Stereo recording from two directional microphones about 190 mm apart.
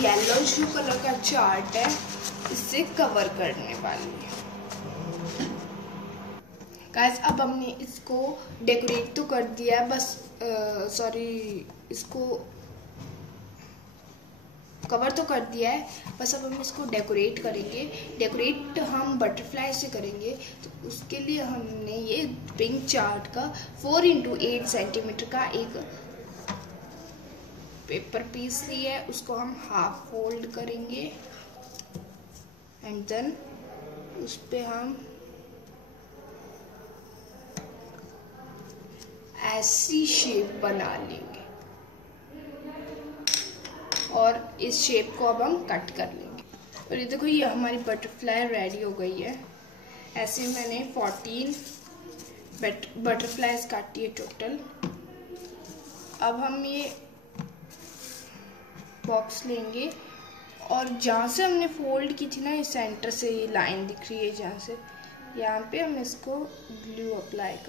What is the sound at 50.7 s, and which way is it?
A woman's voice, 50° left (ahead or behind).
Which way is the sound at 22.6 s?
50° left (ahead or behind).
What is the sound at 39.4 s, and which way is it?
A woman's voice, 50° left (ahead or behind).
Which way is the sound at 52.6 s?
50° left (ahead or behind).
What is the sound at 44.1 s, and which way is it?
A woman's voice, 50° left (ahead or behind).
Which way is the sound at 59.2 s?
50° left (ahead or behind).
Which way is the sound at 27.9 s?
55° left (ahead or behind).